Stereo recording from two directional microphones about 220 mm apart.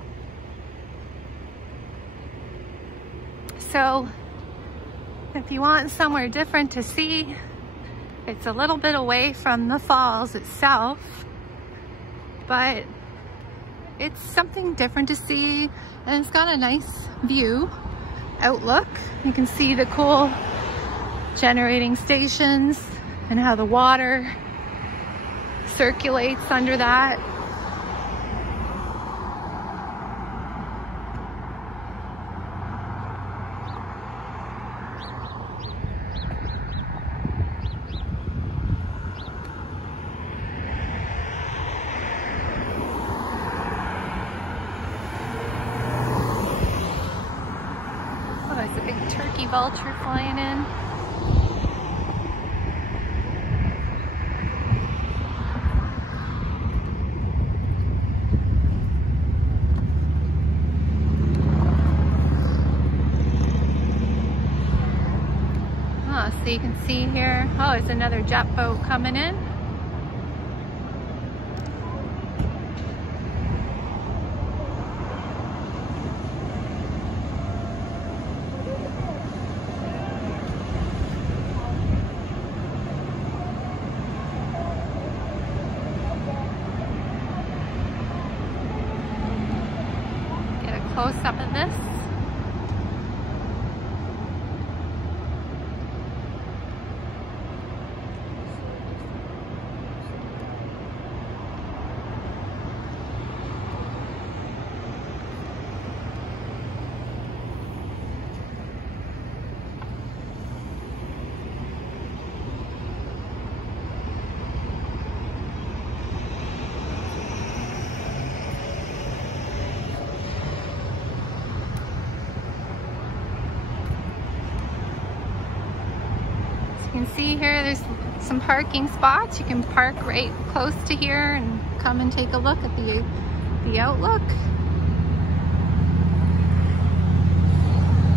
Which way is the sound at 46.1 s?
15° left (ahead or behind).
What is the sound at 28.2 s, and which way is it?
Vehicle, 35° left (ahead or behind).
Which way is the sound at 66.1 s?
5° right (ahead or behind).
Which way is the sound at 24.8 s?
40° right (ahead or behind).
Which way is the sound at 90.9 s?
5° right (ahead or behind).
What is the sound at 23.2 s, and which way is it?
Speech, 10° right (ahead or behind).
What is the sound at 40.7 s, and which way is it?
Vehicle, 35° left (ahead or behind).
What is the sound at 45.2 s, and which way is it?
Vehicle, centre (ahead or behind).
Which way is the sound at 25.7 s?
5° right (ahead or behind).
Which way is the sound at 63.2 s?
30° left (ahead or behind).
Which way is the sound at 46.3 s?
30° left (ahead or behind).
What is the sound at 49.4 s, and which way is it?
Speech, 5° right (ahead or behind).